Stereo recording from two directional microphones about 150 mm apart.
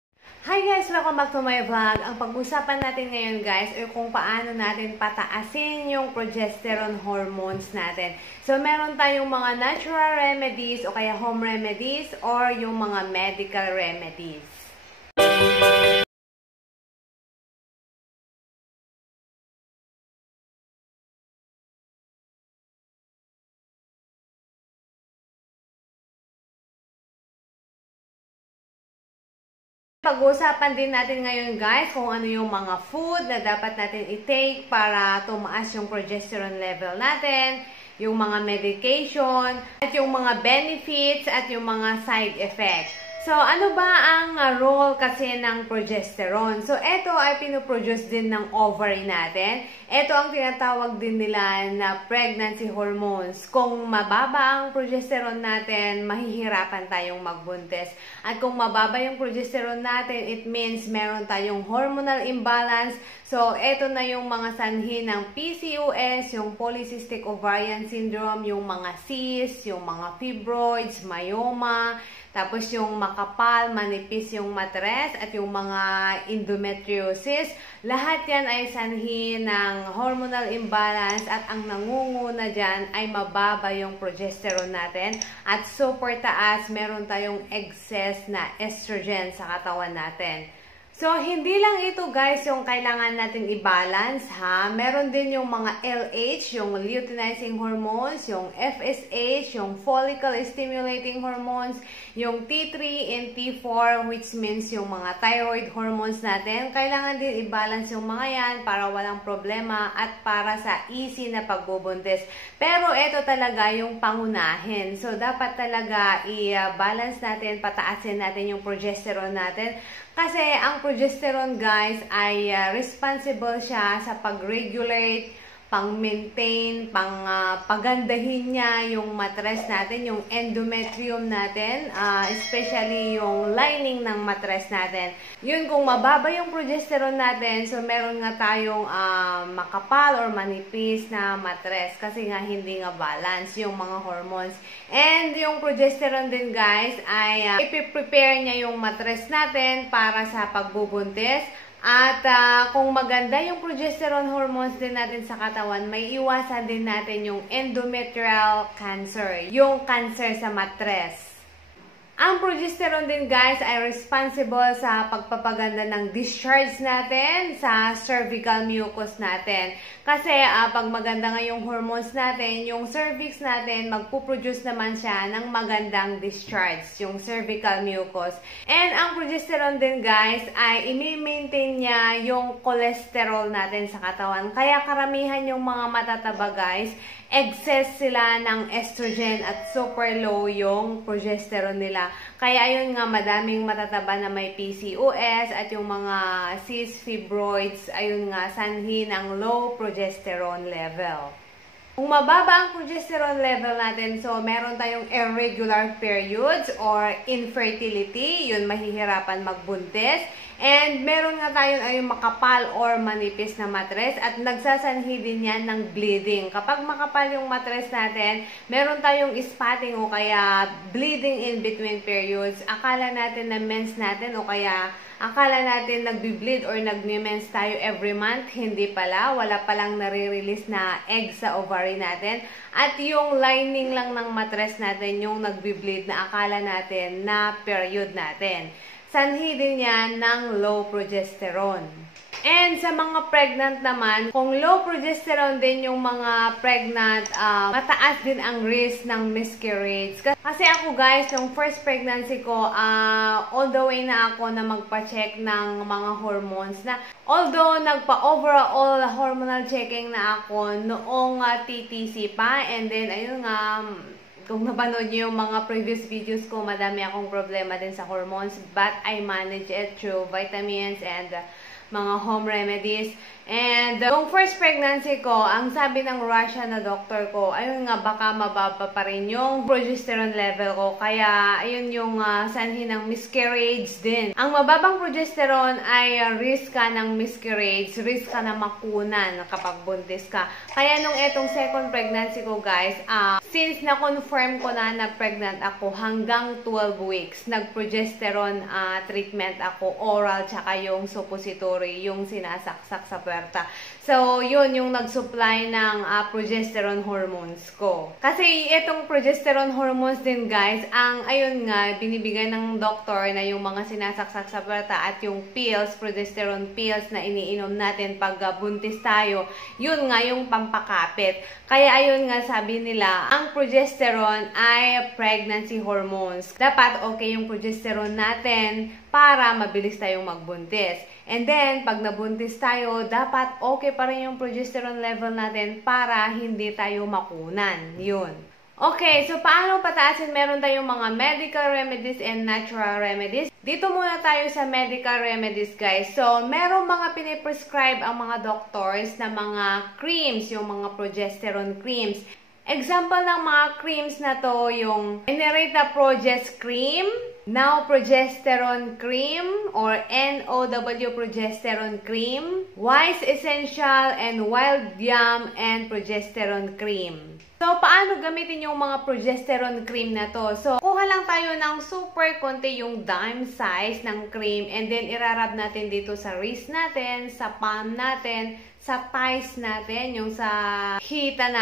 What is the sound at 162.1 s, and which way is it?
A woman's voice, 10° left (ahead or behind).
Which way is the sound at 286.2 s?
10° left (ahead or behind).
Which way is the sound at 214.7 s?
10° left (ahead or behind).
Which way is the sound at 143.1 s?
10° left (ahead or behind).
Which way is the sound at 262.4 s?
10° left (ahead or behind).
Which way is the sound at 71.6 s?
10° left (ahead or behind).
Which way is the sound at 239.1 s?
15° left (ahead or behind).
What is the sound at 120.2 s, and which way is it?
Mantra, 15° left (ahead or behind).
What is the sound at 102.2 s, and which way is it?
A woman's voice, 10° left (ahead or behind).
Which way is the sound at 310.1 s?
10° left (ahead or behind).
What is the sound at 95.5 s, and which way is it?
A woman's voice, 15° left (ahead or behind).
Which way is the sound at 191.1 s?
15° left (ahead or behind).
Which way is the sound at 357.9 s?
10° left (ahead or behind).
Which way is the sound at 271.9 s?
10° left (ahead or behind).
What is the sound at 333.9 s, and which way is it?
A woman's voice, 10° left (ahead or behind).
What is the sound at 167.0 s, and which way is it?
A woman's voice, 15° left (ahead or behind).